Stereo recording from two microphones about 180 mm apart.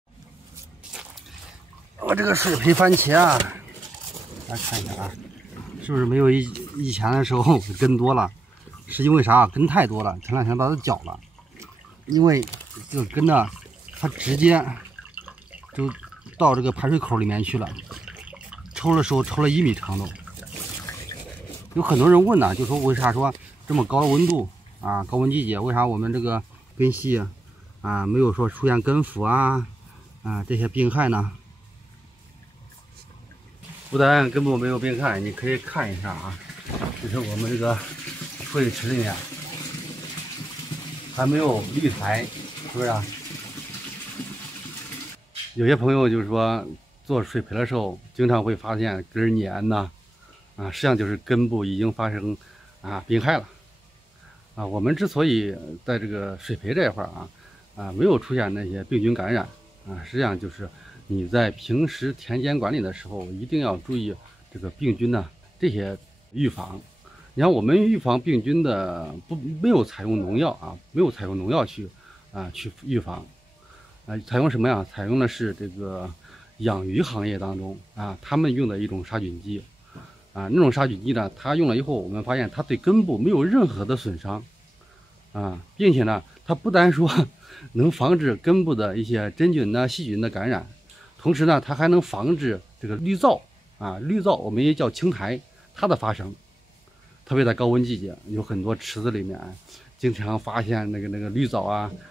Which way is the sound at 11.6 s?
20° right (ahead or behind).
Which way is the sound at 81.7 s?
5° right (ahead or behind).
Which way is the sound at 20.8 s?
20° left (ahead or behind).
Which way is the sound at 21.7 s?
10° right (ahead or behind).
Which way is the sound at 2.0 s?
10° right (ahead or behind).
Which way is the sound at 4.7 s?
Centre (ahead or behind).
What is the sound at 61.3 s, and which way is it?
Speech, centre (ahead or behind).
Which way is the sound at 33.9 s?
Centre (ahead or behind).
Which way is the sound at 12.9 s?
10° right (ahead or behind).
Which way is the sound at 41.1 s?
5° right (ahead or behind).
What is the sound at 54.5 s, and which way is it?
Speech, centre (ahead or behind).